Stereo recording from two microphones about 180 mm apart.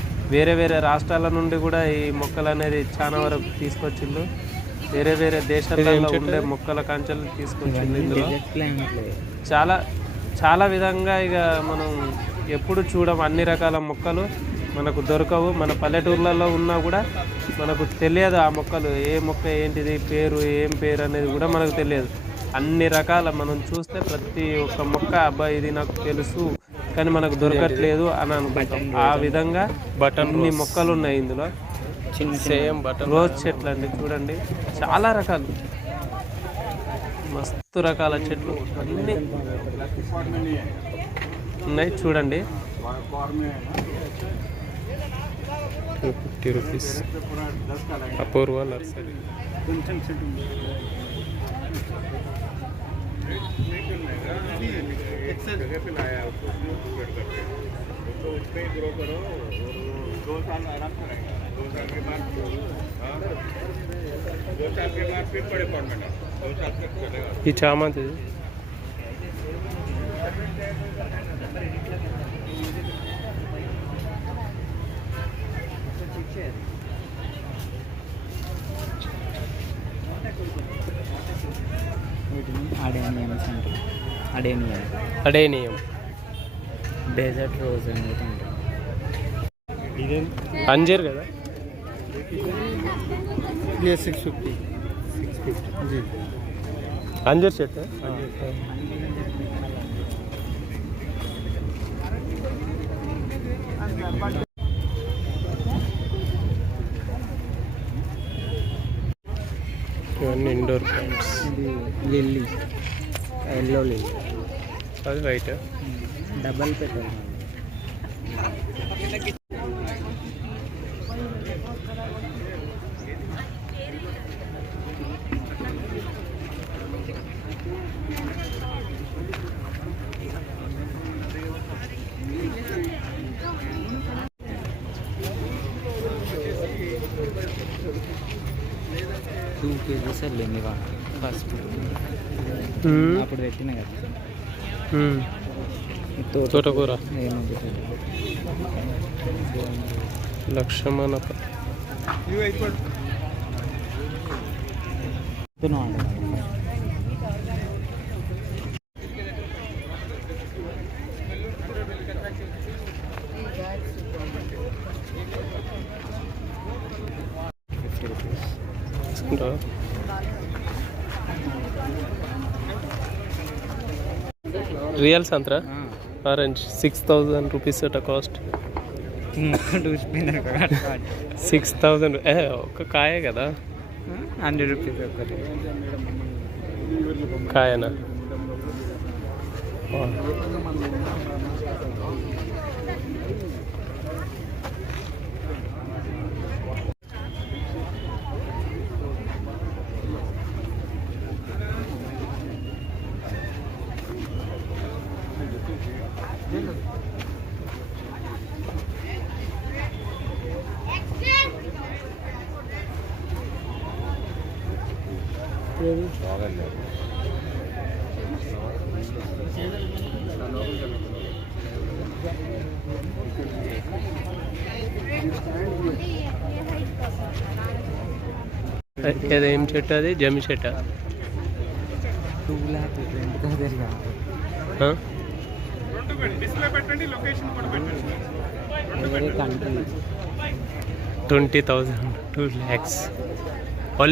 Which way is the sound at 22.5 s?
Centre (ahead or behind).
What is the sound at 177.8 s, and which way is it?
Speech, 15° left (ahead or behind).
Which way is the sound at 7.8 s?
50° left (ahead or behind).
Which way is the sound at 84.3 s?
45° left (ahead or behind).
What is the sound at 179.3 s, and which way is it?
Speech, 40° left (ahead or behind).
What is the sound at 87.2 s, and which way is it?
Speech, 50° left (ahead or behind).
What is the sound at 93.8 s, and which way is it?
Speech, 45° right (ahead or behind).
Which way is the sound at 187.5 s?
5° left (ahead or behind).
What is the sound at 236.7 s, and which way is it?
Speech, 20° left (ahead or behind).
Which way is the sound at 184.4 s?
30° left (ahead or behind).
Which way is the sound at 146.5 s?
5° left (ahead or behind).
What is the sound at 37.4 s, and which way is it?
Speech, centre (ahead or behind).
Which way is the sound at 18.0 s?
Centre (ahead or behind).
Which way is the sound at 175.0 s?
5° left (ahead or behind).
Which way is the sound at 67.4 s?
15° left (ahead or behind).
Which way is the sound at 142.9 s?
5° left (ahead or behind).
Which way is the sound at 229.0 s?
15° left (ahead or behind).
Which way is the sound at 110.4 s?
Centre (ahead or behind).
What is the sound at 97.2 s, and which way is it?
Speech, 15° right (ahead or behind).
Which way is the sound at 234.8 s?
10° left (ahead or behind).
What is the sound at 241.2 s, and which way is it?
A man's voice, 5° left (ahead or behind).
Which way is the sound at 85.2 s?
5° right (ahead or behind).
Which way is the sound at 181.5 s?
10° left (ahead or behind).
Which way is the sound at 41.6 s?
Centre (ahead or behind).